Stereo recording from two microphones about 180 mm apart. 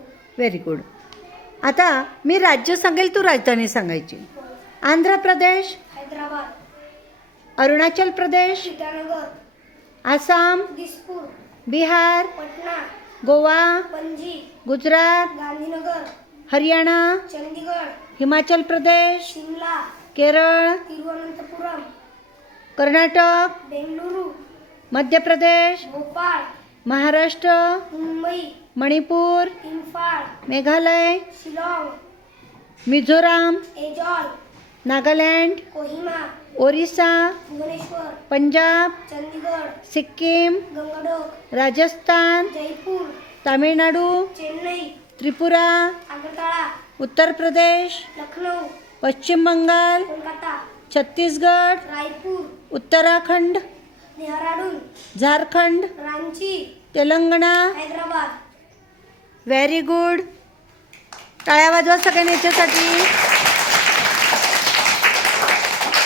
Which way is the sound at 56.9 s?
30° left (ahead or behind).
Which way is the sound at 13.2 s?
25° left (ahead or behind).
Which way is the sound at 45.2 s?
25° left (ahead or behind).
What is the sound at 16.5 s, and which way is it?
A woman's voice, 25° left (ahead or behind).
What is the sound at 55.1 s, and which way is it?
Speech, 30° left (ahead or behind).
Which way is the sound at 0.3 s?
20° left (ahead or behind).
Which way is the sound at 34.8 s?
20° left (ahead or behind).